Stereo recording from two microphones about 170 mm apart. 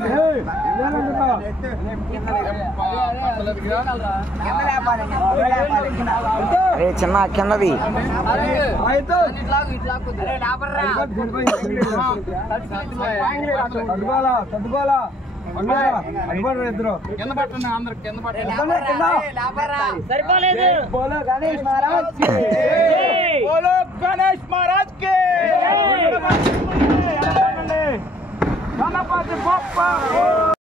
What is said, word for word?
అరే చిన్న కిందది గణేష్ మహారాజ్ కి గణపతి బప్ప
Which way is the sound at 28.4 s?
5° right (ahead or behind).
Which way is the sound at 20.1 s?
40° right (ahead or behind).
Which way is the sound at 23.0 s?
35° right (ahead or behind).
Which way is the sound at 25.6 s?
20° right (ahead or behind).